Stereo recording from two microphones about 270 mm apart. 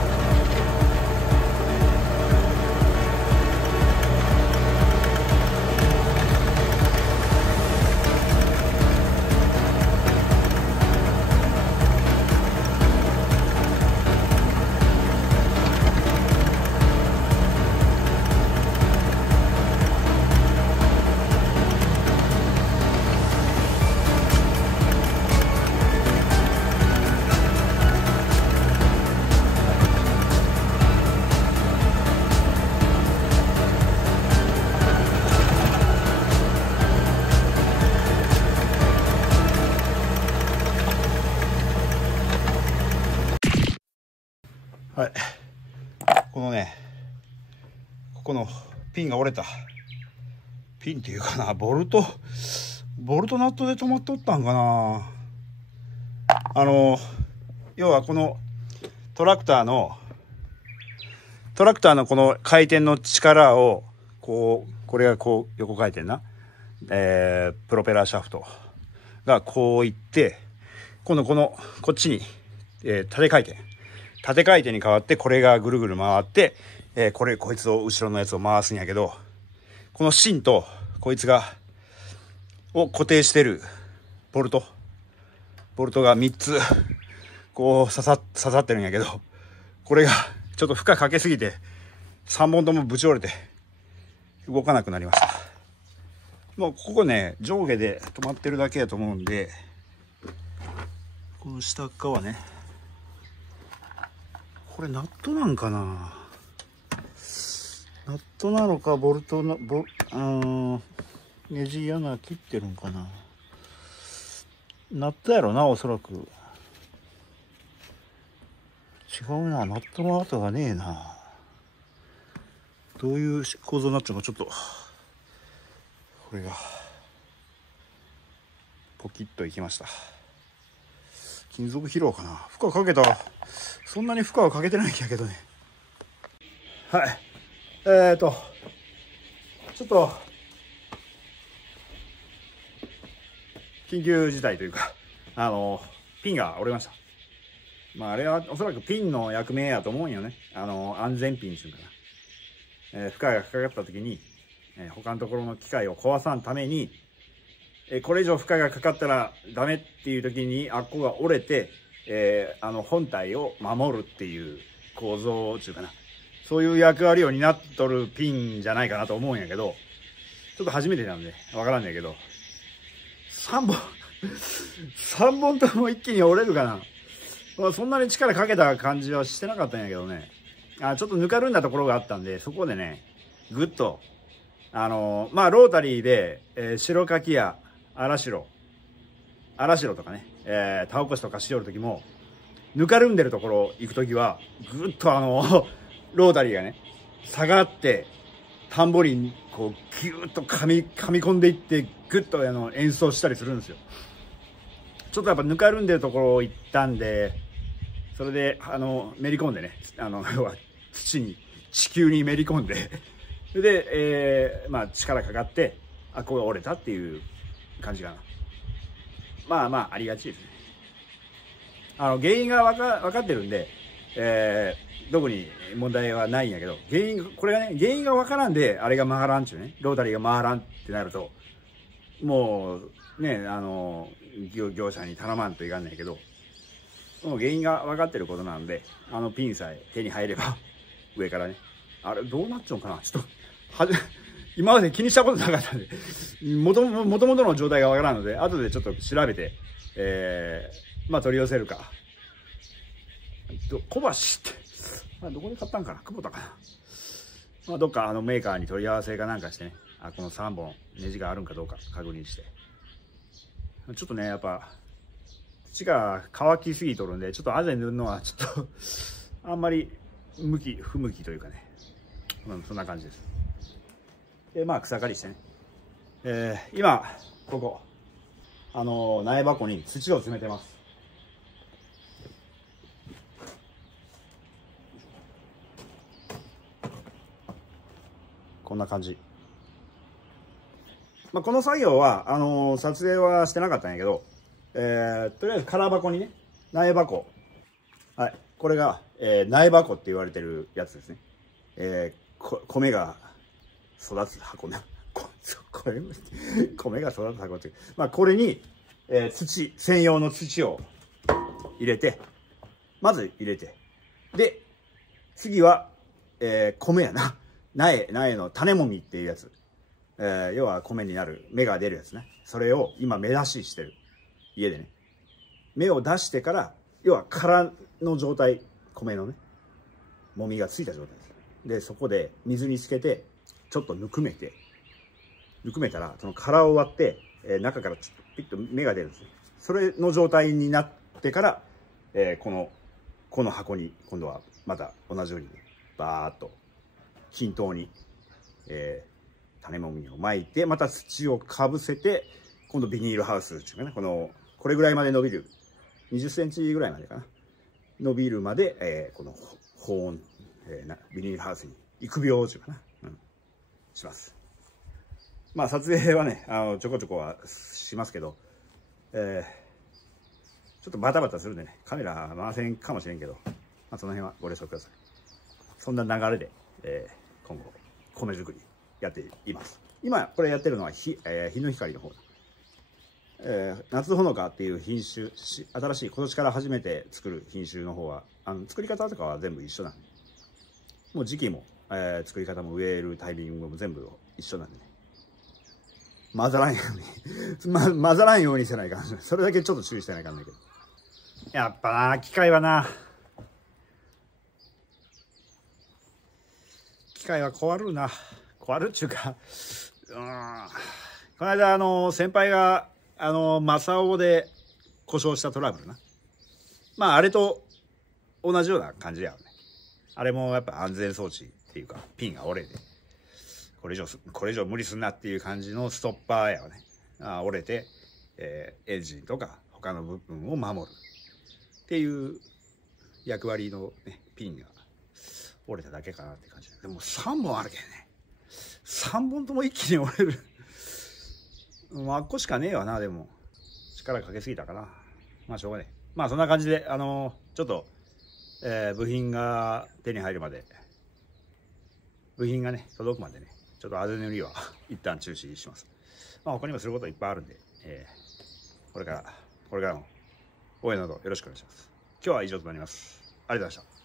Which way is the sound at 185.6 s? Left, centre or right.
Centre.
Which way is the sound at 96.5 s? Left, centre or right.
Centre.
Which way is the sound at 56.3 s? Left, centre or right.
Centre.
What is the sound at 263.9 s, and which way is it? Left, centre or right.
Speech, centre.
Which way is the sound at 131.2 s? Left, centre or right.
Centre.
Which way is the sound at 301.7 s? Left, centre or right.
Centre.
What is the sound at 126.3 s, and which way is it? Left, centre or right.
Speech, centre.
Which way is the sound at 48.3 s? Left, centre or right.
Centre.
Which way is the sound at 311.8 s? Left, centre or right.
Centre.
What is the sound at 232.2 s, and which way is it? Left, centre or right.
A man's voice, centre.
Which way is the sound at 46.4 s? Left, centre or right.
Centre.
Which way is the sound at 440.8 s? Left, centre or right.
Centre.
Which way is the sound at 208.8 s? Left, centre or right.
Centre.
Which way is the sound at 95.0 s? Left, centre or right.
Centre.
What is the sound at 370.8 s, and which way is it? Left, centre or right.
Speech, centre.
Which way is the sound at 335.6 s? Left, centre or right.
Centre.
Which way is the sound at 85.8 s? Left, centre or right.
Centre.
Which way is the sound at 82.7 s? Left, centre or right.
Centre.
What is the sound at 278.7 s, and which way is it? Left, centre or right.
Speech, centre.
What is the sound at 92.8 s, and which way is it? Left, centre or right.
Speech, centre.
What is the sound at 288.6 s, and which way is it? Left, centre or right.
A man's voice, centre.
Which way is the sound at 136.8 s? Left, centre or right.
Centre.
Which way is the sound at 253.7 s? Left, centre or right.
Centre.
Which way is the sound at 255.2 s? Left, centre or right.
Centre.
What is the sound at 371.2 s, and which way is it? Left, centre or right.
Speech, centre.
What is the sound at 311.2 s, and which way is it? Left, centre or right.
Music, centre.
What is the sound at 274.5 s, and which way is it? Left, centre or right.
Speech, centre.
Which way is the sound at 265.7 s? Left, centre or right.
Centre.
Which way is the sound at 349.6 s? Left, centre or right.
Centre.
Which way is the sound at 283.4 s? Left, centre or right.
Centre.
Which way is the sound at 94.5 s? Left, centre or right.
Centre.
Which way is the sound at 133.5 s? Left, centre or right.
Centre.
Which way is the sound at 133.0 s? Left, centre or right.
Right.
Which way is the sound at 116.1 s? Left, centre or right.
Centre.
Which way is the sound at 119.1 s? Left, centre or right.
Centre.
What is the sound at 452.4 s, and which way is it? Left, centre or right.
A man's voice, centre.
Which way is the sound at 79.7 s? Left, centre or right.
Centre.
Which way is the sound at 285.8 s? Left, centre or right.
Centre.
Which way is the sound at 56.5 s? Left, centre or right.
Centre.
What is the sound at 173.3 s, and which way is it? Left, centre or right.
Speech, centre.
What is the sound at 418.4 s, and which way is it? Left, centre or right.
Speech, centre.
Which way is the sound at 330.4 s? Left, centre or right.
Centre.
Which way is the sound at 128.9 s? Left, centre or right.
Centre.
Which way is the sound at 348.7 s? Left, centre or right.
Centre.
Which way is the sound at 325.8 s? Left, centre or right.
Centre.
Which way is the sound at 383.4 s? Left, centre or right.
Centre.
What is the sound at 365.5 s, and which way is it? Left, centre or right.
Speech, centre.